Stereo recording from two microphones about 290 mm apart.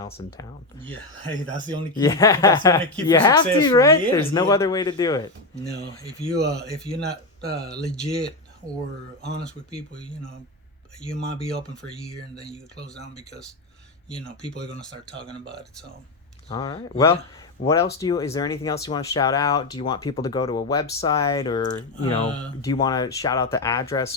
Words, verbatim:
else in town. Yeah, hey, that's the only key. Yeah, that's the only key you have to, right? Yeah, There's no yeah. other way to do it. No, if you uh, if you're not uh, legit or honest with people, you know, you might be open for a year and then you close down because, you know, people are gonna start talking about it. So. All right. Well. Yeah. What else do you, is there anything else you want to shout out? Do you want people to go to a website or, you know, uh, do you want to shout out the address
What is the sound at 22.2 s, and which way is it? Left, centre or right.
Speech, centre.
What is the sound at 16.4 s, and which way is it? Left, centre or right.
Speech, centre.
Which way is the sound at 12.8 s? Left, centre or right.
Left.